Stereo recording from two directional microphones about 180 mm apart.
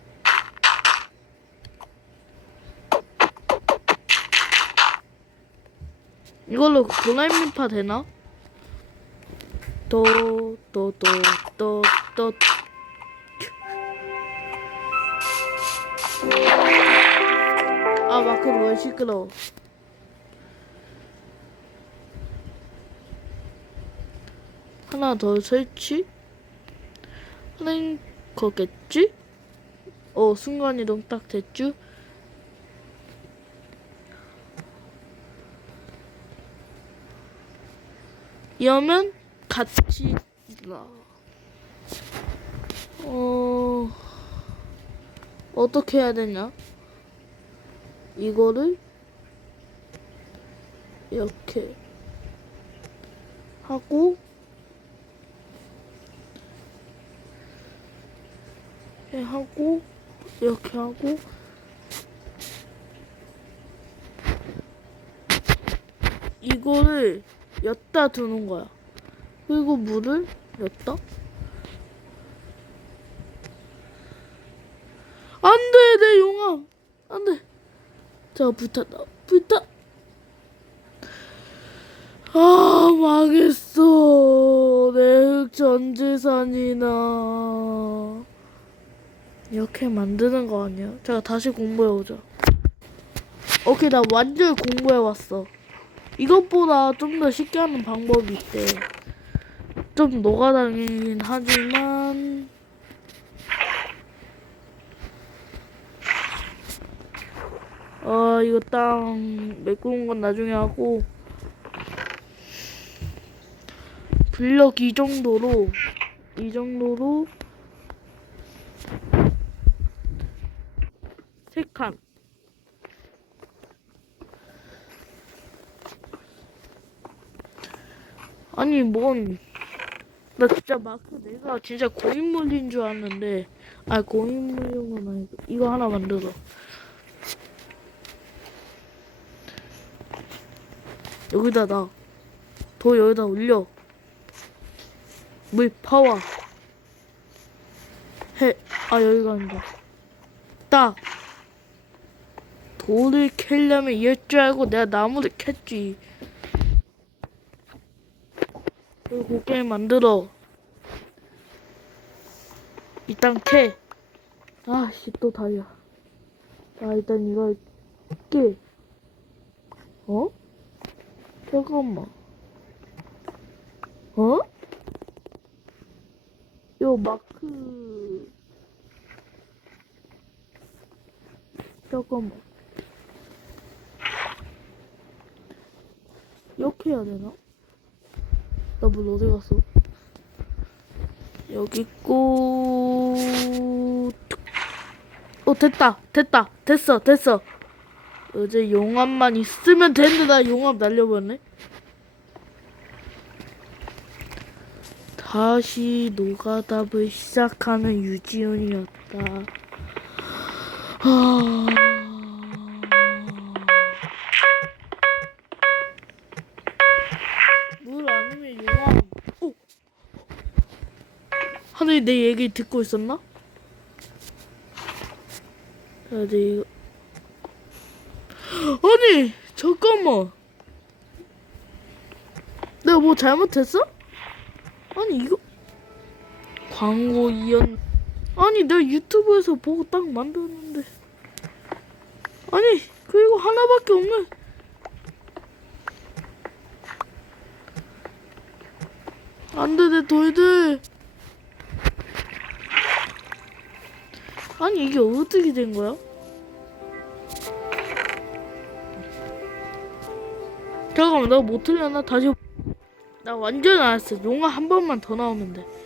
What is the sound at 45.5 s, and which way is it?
Speech, 25° left (ahead or behind).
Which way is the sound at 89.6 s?
10° left (ahead or behind).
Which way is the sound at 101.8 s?
25° left (ahead or behind).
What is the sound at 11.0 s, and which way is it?
Coin, 35° left (ahead or behind).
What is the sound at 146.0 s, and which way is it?
Speech, centre (ahead or behind).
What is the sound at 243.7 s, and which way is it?
Speech, 10° left (ahead or behind).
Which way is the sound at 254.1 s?
Centre (ahead or behind).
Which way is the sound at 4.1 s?
Centre (ahead or behind).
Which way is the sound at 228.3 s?
5° left (ahead or behind).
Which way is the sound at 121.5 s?
5° right (ahead or behind).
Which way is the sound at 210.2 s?
15° left (ahead or behind).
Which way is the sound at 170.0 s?
15° left (ahead or behind).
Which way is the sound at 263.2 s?
5° left (ahead or behind).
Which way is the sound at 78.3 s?
25° left (ahead or behind).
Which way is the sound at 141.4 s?
15° left (ahead or behind).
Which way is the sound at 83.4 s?
20° left (ahead or behind).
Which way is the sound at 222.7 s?
20° left (ahead or behind).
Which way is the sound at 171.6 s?
25° left (ahead or behind).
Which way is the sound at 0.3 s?
35° left (ahead or behind).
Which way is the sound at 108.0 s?
Centre (ahead or behind).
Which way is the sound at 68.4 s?
35° left (ahead or behind).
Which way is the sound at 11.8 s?
30° left (ahead or behind).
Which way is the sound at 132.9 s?
Centre (ahead or behind).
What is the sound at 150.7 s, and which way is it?
Speech, 15° left (ahead or behind).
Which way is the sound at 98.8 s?
Centre (ahead or behind).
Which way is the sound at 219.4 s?
15° left (ahead or behind).